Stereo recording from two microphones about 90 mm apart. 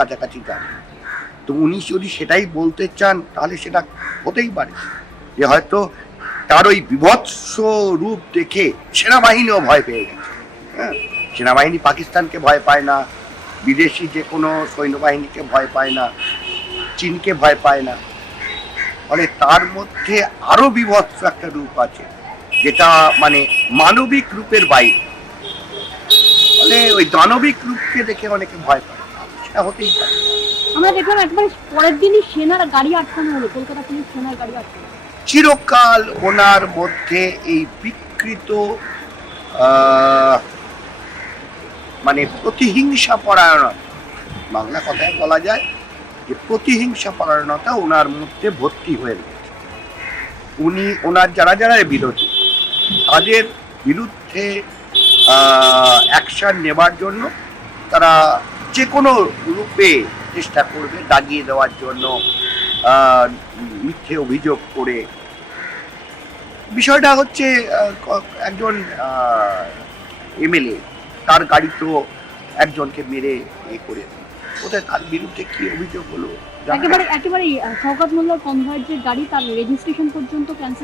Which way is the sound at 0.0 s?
5° left (ahead or behind).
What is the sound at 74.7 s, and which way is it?
Speech, 5° left (ahead or behind).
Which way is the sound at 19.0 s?
Centre (ahead or behind).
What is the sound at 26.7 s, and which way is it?
A man's voice, centre (ahead or behind).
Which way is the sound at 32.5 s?
65° left (ahead or behind).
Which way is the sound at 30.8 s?
60° left (ahead or behind).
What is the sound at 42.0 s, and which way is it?
A man's voice, 5° left (ahead or behind).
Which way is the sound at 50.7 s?
Centre (ahead or behind).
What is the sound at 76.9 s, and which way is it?
Speech, 60° left (ahead or behind).